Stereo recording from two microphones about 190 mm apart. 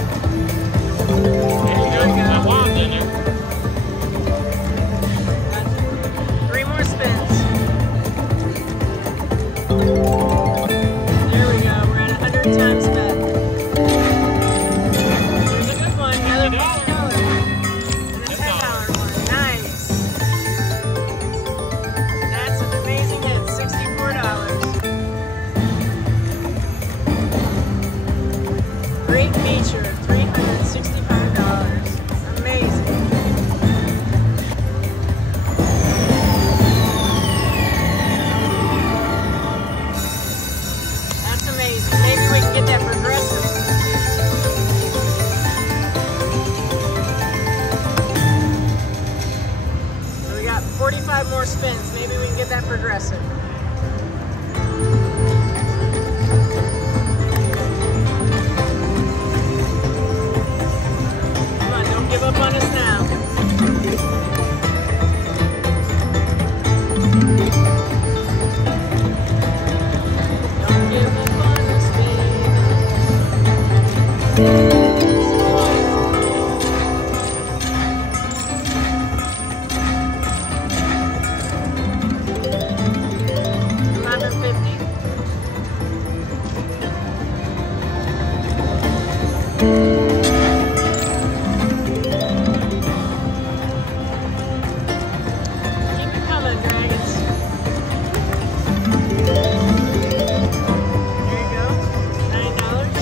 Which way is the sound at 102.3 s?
30° left (ahead or behind).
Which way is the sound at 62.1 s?
30° left (ahead or behind).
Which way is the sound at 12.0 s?
30° left (ahead or behind).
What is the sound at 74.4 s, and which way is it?
Music, 20° right (ahead or behind).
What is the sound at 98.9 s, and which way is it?
Music, 15° right (ahead or behind).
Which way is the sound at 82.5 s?
20° right (ahead or behind).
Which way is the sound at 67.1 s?
20° right (ahead or behind).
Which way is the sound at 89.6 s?
15° right (ahead or behind).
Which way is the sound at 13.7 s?
15° right (ahead or behind).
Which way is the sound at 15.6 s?
30° left (ahead or behind).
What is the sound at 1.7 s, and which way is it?
Music, 35° right (ahead or behind).